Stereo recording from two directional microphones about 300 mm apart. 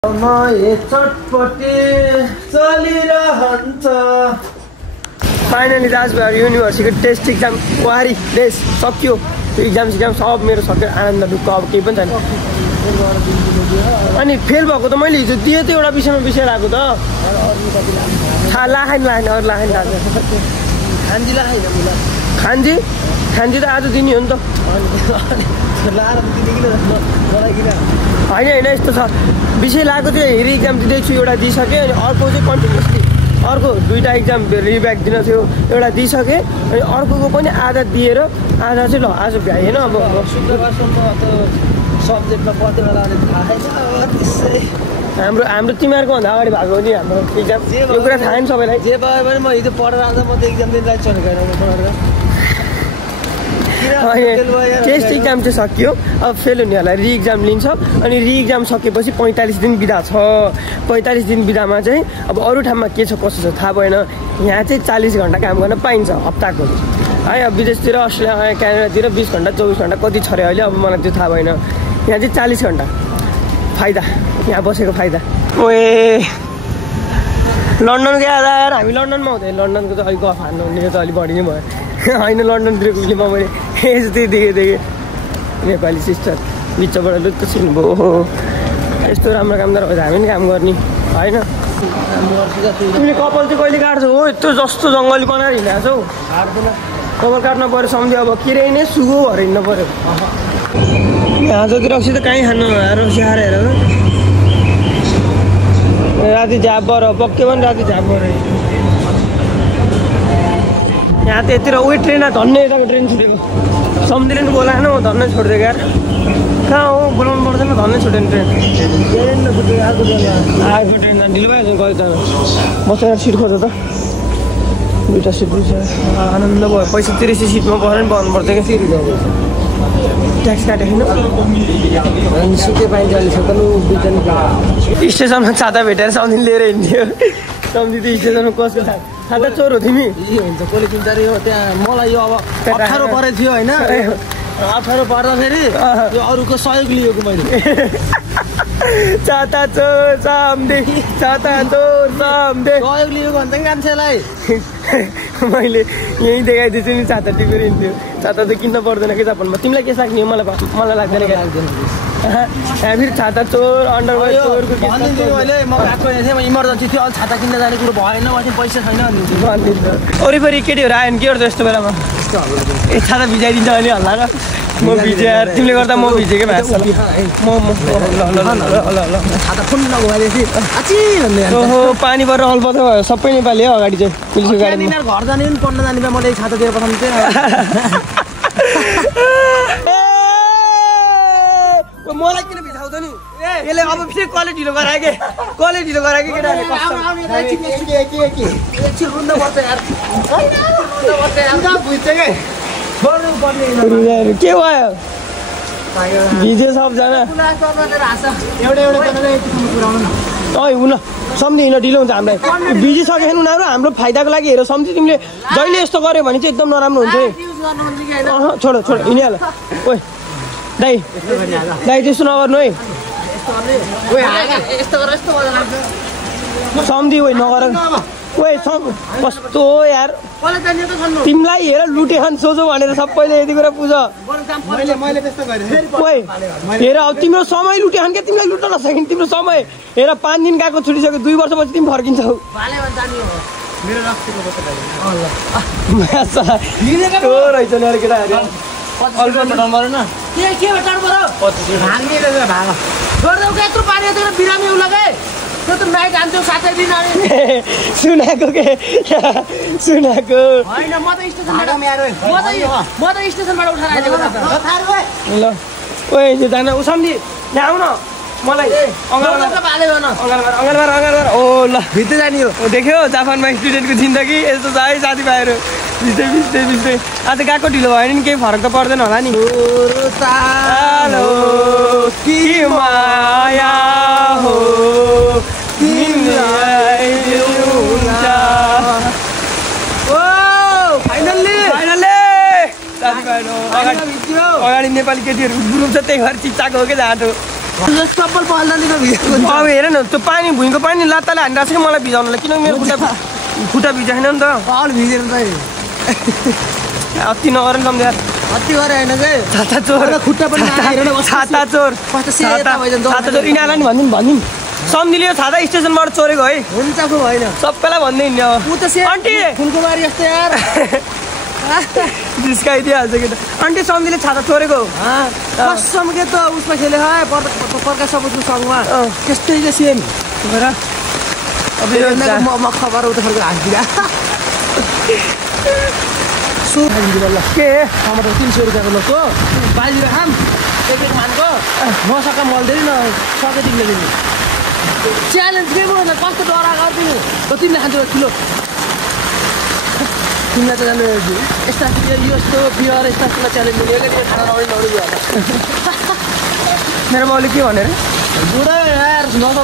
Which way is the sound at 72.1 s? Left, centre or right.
Centre.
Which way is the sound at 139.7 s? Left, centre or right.
Centre.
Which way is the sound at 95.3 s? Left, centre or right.
Centre.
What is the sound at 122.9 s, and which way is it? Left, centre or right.
Speech, centre.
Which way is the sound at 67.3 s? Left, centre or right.
Centre.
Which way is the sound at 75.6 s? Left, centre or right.
Centre.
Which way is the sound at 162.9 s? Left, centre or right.
Centre.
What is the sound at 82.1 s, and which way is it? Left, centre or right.
Speech, centre.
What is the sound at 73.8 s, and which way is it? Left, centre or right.
Speech, centre.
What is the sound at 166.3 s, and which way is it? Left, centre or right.
Speech, centre.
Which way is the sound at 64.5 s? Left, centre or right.
Centre.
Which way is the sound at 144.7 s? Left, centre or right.
Centre.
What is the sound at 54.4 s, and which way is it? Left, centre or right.
Speech, left.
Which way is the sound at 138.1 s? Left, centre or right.
Centre.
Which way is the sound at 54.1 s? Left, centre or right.
Centre.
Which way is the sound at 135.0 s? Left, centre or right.
Centre.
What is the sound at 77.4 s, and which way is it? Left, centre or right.
Speech, centre.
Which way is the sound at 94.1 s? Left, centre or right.
Centre.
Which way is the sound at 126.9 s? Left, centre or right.
Centre.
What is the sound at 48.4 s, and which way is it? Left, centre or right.
Speech, centre.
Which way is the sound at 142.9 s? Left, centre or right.
Centre.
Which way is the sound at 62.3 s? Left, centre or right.
Centre.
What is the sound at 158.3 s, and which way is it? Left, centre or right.
Speech, centre.